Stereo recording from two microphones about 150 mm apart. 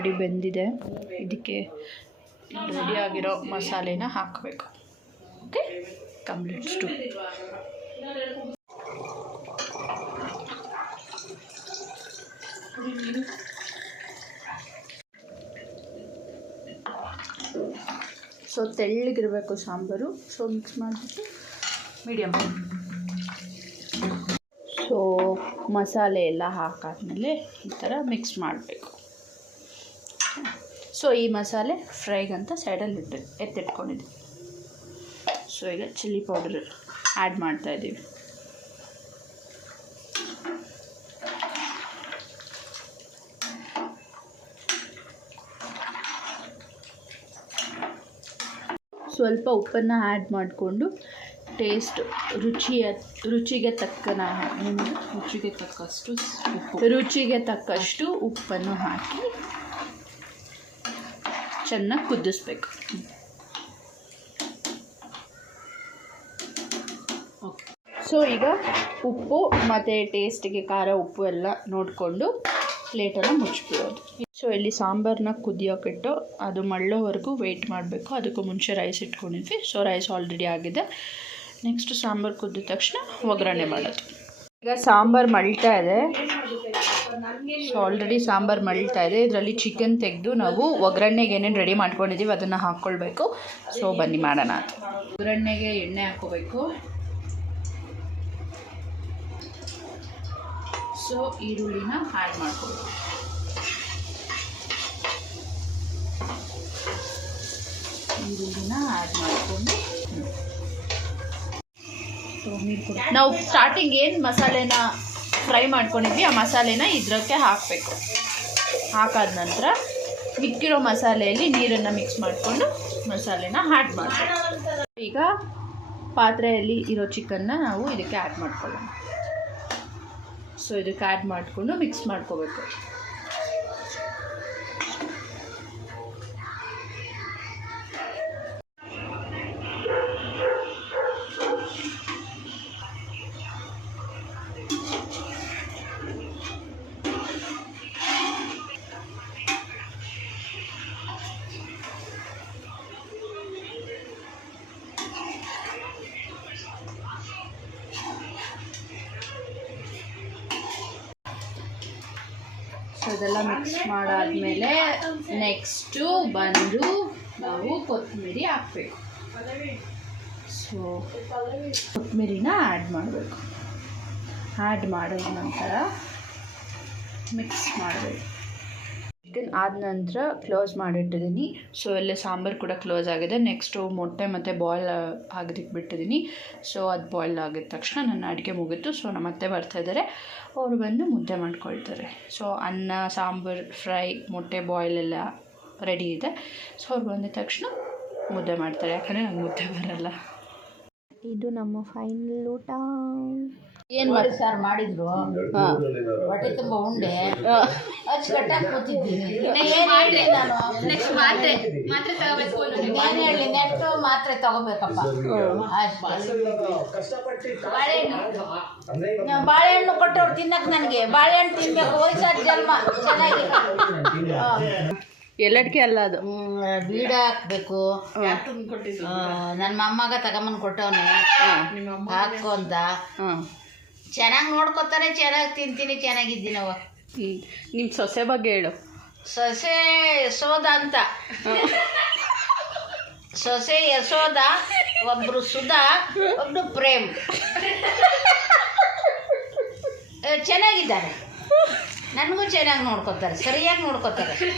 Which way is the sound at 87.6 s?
5° left (ahead or behind).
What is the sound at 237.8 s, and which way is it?
Speech, 15° right (ahead or behind).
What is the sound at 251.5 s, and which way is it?
Laughter, 35° right (ahead or behind).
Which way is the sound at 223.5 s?
35° right (ahead or behind).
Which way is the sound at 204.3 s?
35° left (ahead or behind).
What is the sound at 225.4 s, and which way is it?
A woman's voice, 25° right (ahead or behind).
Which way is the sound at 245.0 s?
15° left (ahead or behind).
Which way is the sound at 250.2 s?
20° left (ahead or behind).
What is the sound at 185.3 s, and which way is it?
Speech, 10° left (ahead or behind).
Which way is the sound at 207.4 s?
45° right (ahead or behind).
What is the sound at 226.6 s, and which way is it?
A woman's voice, 25° left (ahead or behind).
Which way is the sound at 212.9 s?
30° left (ahead or behind).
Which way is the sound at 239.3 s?
25° left (ahead or behind).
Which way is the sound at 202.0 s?
15° right (ahead or behind).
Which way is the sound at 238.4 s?
25° right (ahead or behind).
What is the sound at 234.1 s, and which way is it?
A woman's voice, 20° left (ahead or behind).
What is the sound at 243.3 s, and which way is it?
A woman's voice, 20° left (ahead or behind).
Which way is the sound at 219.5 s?
35° left (ahead or behind).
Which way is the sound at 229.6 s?
20° left (ahead or behind).